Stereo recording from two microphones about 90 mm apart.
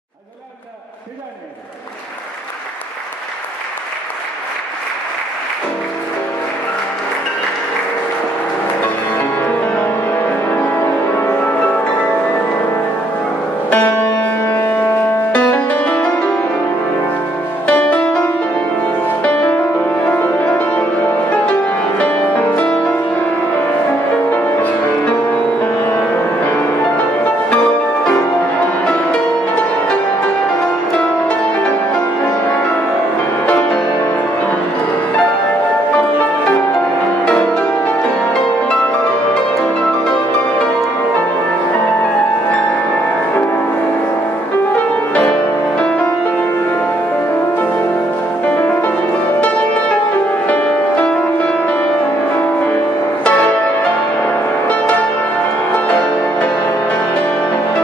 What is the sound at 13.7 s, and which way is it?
Music, 20° left (ahead or behind).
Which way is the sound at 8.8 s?
20° left (ahead or behind).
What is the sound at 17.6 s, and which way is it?
Music, 15° left (ahead or behind).